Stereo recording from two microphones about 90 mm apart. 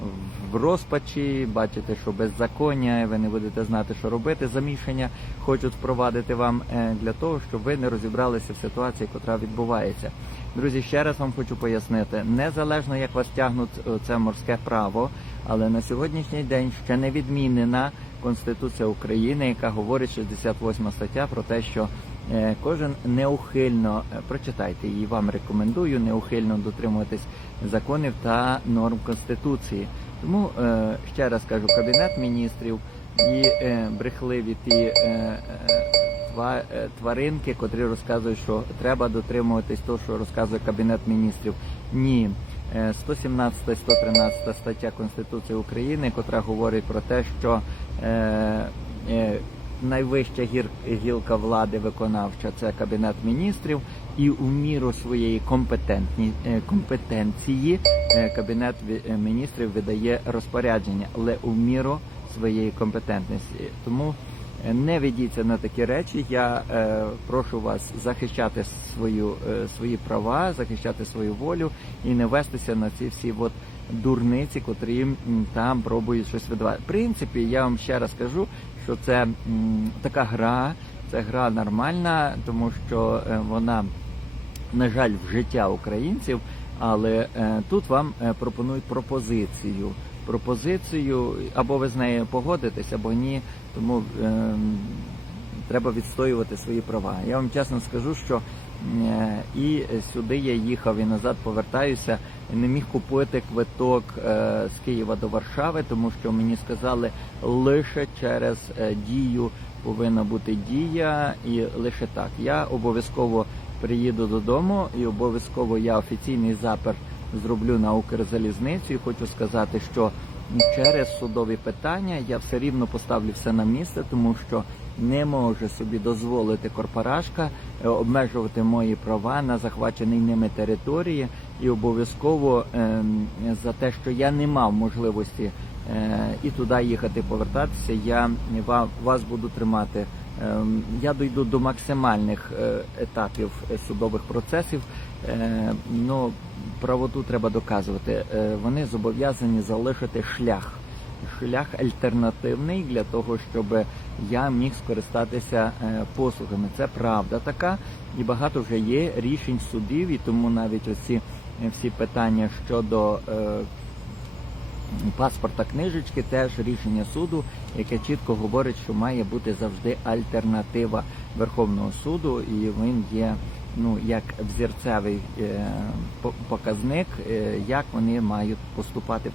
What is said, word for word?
в розпачі, бачите, що беззаконня, ви не будете знати, що робити. Замішання хочуть впровадити вам для того, щоб ви не розібралися в ситуації, яка відбувається. Друзі, ще раз вам хочу пояснити, незалежно як вас тягнуть це морське право, але на сьогоднішній день ще не відмінена Конституція України, яка говорить, шістдесят восьма стаття, про те, що кожен неухильно, прочитайте її, вам рекомендую, неухильно дотримуватись законів та норм Конституції. Тому, ще раз кажу, Кабінет міністрів і брехливі ті тваринки, котрі розказують, що треба дотримуватись того, що розказує Кабінет міністрів. Ні. сто сімнадцята, сто тринадцята стаття Конституції України, котра говорить про те, що е, е, найвища гір, гілка влади виконавча – це Кабінет міністрів, і у міру своєї компетентні, компетенції Кабінет міністрів видає розпорядження, але у міру своєї компетентності. Тому не ведіться на такі речі. Я е, прошу вас захищати свою, е, свої права, захищати свою волю і не вестися на ці всі от дурниці, котрі м, там пробують щось видавати. В принципі, я вам ще раз кажу, що це м, така гра, це гра нормальна, тому що е, вона, на жаль, в життя українців, але е, тут вам е, пропонують пропозицію. пропозицію, або ви з нею погодитесь, або ні, тому е, треба відстоювати свої права. Я вам чесно скажу, що е, і сюди я їхав, і назад повертаюся, не міг купити квиток е, з Києва до Варшави, тому що мені сказали, лише через е, дію повинна бути дія, і лише так. Я обов'язково приїду додому, і обов'язково я офіційний запит зроблю на Укрзалізницю, і хочу сказати, що через судові питання я все рівно поставлю все на місце, тому що не може собі дозволити корпорашка обмежувати мої права на захваченій ними території, і обов'язково е, за те, що я не мав можливості е, і туди їхати, повертатися, я вас буду тримати. Я дойду до максимальних етапів судових процесів, ну, правоту треба доказувати. Вони зобов'язані залишити шлях, шлях альтернативний для того, щоб я міг скористатися послугами. Це правда така, і багато вже є рішень судів, і тому навіть оці всі питання щодо паспорта, книжечки, теж рішення суду, яке чітко говорить, що має бути завжди альтернатива Верховного суду, і він є, ну, як взірцевий е, показник, е, як вони мають поступати.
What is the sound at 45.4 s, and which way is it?
Speech, 15° left (ahead or behind).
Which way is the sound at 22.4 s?
25° left (ahead or behind).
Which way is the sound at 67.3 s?
15° left (ahead or behind).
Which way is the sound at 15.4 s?
15° left (ahead or behind).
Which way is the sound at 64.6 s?
15° left (ahead or behind).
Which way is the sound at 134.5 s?
20° left (ahead or behind).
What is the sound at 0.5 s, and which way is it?
Speech, 10° left (ahead or behind).